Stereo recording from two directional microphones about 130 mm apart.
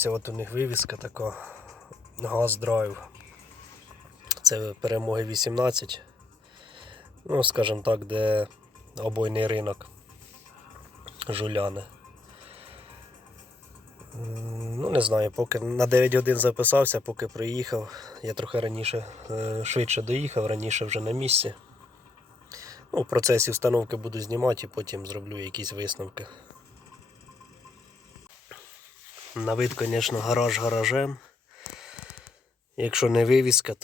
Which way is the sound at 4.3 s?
30° right (ahead or behind).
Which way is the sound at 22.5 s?
25° right (ahead or behind).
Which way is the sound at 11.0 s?
45° right (ahead or behind).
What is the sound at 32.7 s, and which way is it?
Speech, 5° right (ahead or behind).